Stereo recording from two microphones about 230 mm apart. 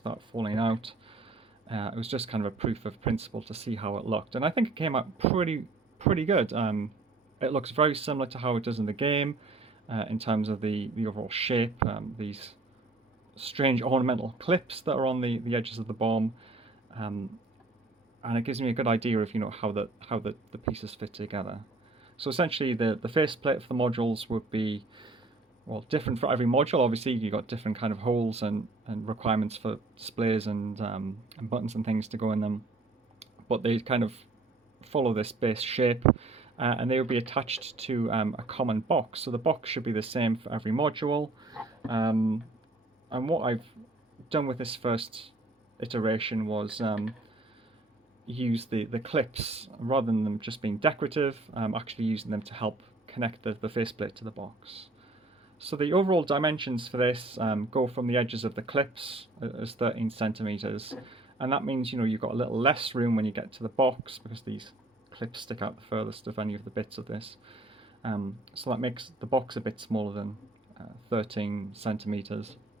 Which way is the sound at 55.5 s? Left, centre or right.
Right.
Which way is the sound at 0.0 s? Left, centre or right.
Right.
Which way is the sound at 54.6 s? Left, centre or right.
Right.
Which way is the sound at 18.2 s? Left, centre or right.
Right.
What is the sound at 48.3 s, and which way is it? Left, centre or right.
Speech, right.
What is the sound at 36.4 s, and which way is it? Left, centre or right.
Speech, right.